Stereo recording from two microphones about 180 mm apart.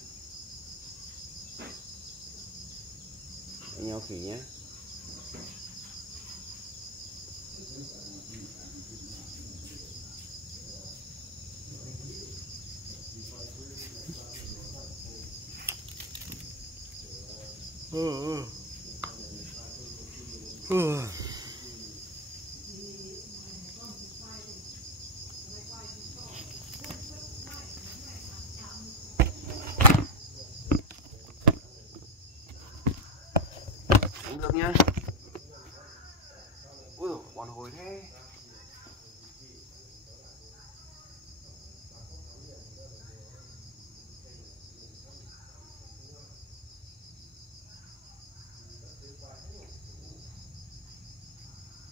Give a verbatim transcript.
Nyokinya oh, oh. Oh. Được nha. Ui dồi, còn hồi thế.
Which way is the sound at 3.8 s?
25° right (ahead or behind).